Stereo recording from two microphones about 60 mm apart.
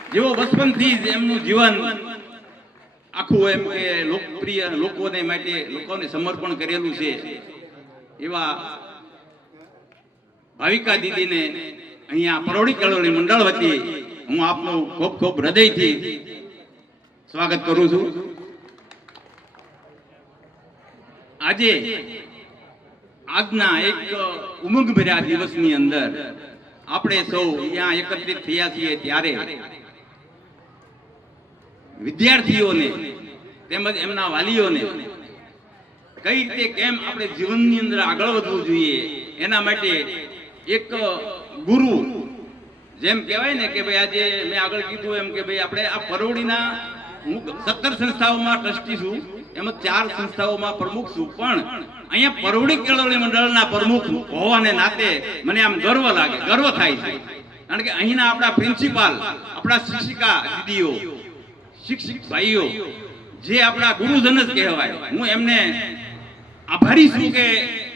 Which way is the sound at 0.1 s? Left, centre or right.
Right.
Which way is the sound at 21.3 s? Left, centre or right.
Centre.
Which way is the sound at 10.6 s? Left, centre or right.
Centre.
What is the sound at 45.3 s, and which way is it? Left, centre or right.
A man's voice, centre.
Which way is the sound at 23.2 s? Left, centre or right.
Centre.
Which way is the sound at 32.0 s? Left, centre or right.
Centre.